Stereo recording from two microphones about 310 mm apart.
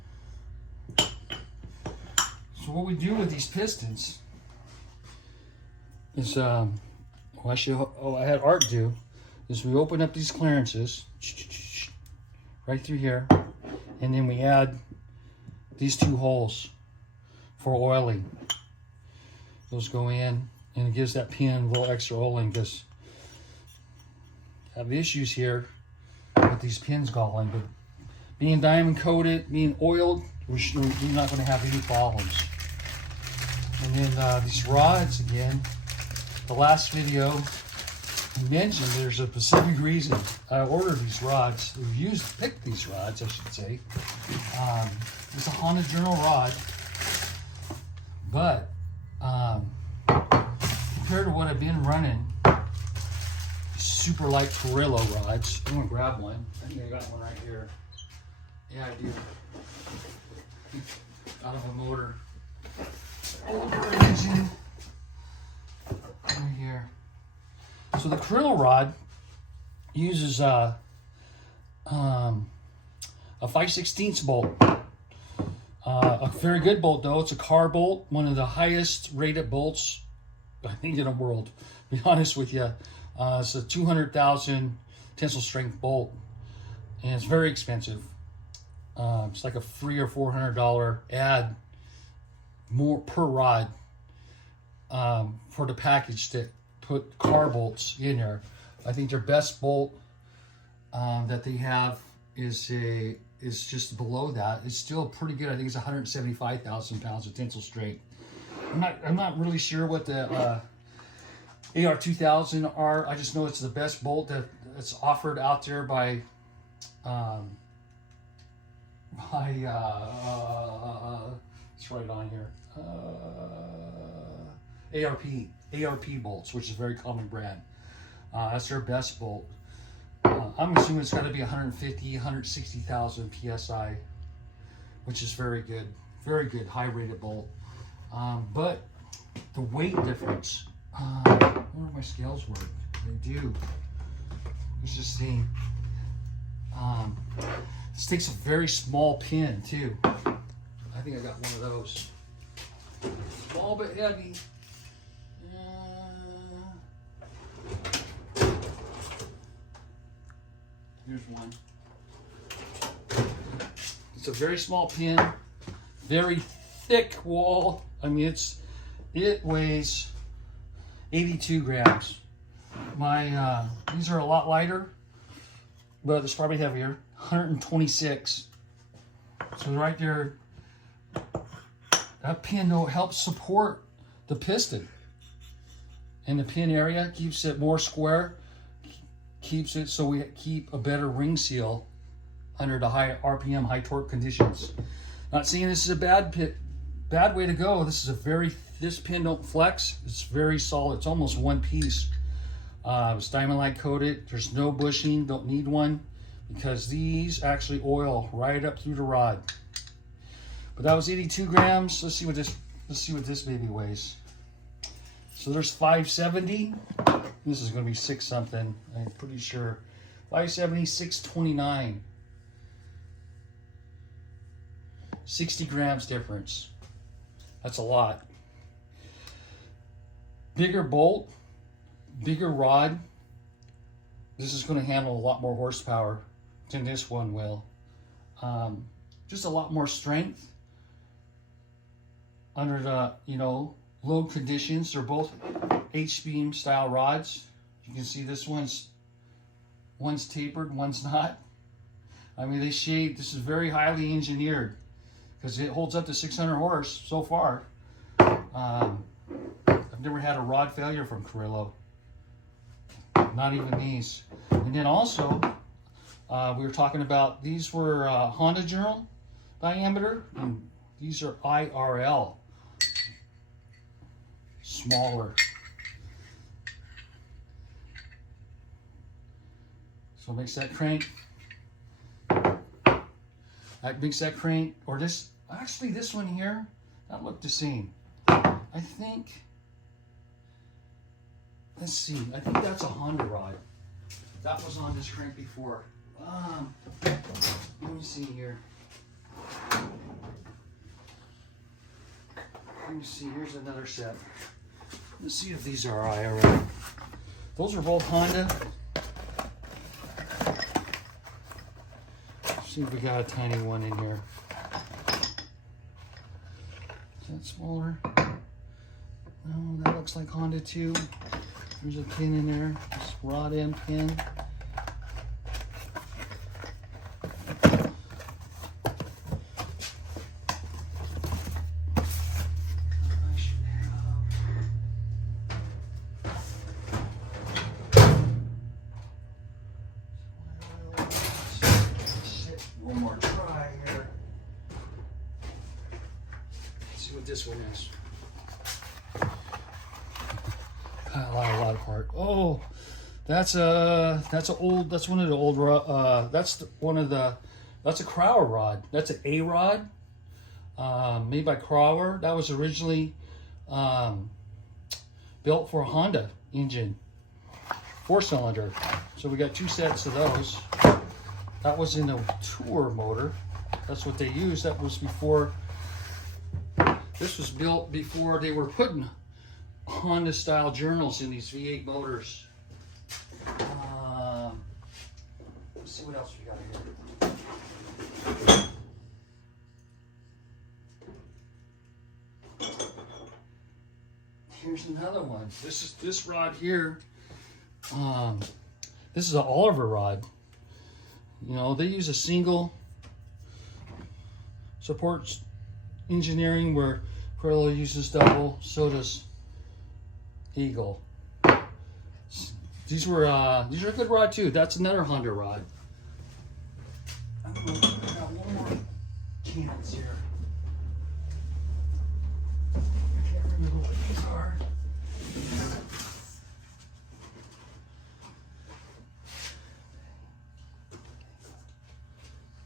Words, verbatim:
So what we do with these pistons is, um, well, I should, oh, I had Art do, is we open up these clearances right through here, and then we add these two holes for oiling. Those go in, and it gives that pin a little extra oiling, because I have issues here with these pins galling, but being diamond coated, being oiled, we're, we're not going to have any problems. And then uh, these rods again, the last video I mentioned there's a specific reason I ordered these rods, or used, picked these rods I should say. Um, it's a Honda Journal rod, but um, compared to what I've been running, super light Torello rods. I'm gonna grab one. I think I got one right here. Yeah, I do. Out of a motor. Older engine. Right here. So the Torello rod uses uh, um, a five sixteenths bolt. Uh, a very good bolt though. It's a car bolt, one of the highest rated bolts I think in the world. To be honest with you, uh, it's a two hundred thousand tensile strength bolt, and it's very expensive. Uh, it's like a three or four hundred dollar ad more per rod um, for the package to put car bolts in there. I think their best bolt um, that they have is a is just below that. It's still pretty good. I think it's one hundred seventy-five thousand pounds of tensile strength. I'm not I'm not really sure what the uh, A R two thousand are. I just know it's the best bolt that that's offered out there by um, by uh, uh, it's right on here. Uh, A R P A R P bolts, which is a very common brand. Uh, that's their best bolt. Uh, I'm assuming it's got to be one hundred fifty, one hundred sixty thousand P S I, which is very good, very good, high rated bolt. Um, but the weight difference, uh, I wonder if my scales work. They do. Let's just see. Um, this takes a very small pin too. I think I got one of those. Small but heavy. Here's one. It's a very small pin, very thick wall. I mean, it's it weighs eighty-two grams. My uh, these are a lot lighter, but it's probably heavier. one hundred twenty-six. So right there, that pin though helps support the piston, and the pin area keeps it more square. Keeps it so we keep a better ring seal under the high R P M, high torque conditions. Not saying this is a bad pit, bad way to go. This is a very, this pin don't flex. It's very solid. It's almost one piece. Uh, it's diamond light coated. There's no bushing. Don't need one because these actually oil right up through the rod. But that was eighty-two grams. Let's see what this. Let's see what this baby weighs. So there's five seventy. This is going to be six something. I'm pretty sure. five seventy, six twenty-nine. sixty grams difference. That's a lot. Bigger bolt, bigger rod, This is going to handle a lot more horsepower than this one will. Um, just a lot more strength under the, you know, load conditions. They're both H-beam style rods. You can see this one's one's tapered, one's not. I mean, they shade. This is very highly engineered because it holds up to six hundred horse so far. Um, I've never had a rod failure from Carrillo. Not even these. And then also, uh, we were talking about, these were uh, Honda Journal diameter, and these are I R L. Smaller. So it makes that crank, that makes that crank, or this, actually this one here, that looked the same. I think, let's see, I think that's a Honda rod. That was on this crank before. Um, let me see here. Let me see, here's another set. Let's see if these are I R L. Those are both Honda. Let's see if we got a tiny one in here. Is that smaller? No, that looks like Honda too. There's a pin in there, this rod end pin. One more try here. Let's see what this one is. A lot, a lot apart. Oh, that's a that's a old. That's one of the old. Uh, that's the, one of the. That's a Crower rod. That's an A rod, uh, made by Crower. That was originally um, built for a Honda engine, four cylinder. So we got two sets of those. That was in a tour motor. That's what they used. That was before. This was built before they were putting Honda style journals in these V eight motors. Um, let's see what else we got here. Here's another one. This is this rod here. Um, this is an Oliver rod. You know, they use a single support engineering where Carrillo uses double, so does Eagle. These were uh, these are a good rod too. That's another Honda rod. I'm gonna put out one more cans here. I can't remember what these are.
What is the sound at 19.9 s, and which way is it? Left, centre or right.
Speech, centre.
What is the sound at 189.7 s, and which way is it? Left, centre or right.
Speech, centre.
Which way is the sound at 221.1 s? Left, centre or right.
Centre.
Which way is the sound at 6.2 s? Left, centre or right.
Centre.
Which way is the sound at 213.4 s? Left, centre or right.
Centre.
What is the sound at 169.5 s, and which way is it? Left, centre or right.
Speech, centre.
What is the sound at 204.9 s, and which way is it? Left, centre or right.
Speech, centre.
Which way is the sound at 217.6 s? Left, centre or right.
Centre.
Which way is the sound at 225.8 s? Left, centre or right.
Centre.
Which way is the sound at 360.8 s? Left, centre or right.
Centre.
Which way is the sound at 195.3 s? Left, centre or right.
Centre.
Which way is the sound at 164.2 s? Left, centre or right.
Left.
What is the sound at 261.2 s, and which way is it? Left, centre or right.
Speech, centre.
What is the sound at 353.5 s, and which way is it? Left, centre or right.
Speech, centre.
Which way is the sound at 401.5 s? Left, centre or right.
Centre.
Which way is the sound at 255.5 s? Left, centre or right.
Centre.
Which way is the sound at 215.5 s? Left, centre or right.
Centre.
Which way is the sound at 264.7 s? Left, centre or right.
Centre.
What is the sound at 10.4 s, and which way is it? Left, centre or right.
Speech, centre.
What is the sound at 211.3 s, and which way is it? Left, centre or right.
Speech, centre.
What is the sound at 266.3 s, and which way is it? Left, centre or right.
Speech, centre.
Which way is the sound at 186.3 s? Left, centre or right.
Centre.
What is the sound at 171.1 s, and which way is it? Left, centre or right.
Speech, centre.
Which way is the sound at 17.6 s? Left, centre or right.
Centre.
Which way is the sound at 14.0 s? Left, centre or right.
Centre.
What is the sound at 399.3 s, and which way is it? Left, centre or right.
Speech, centre.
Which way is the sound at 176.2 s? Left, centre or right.
Left.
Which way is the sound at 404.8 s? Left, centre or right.
Centre.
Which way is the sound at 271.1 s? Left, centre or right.
Centre.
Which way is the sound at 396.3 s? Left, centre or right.
Left.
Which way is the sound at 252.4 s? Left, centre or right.
Centre.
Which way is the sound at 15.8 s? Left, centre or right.
Centre.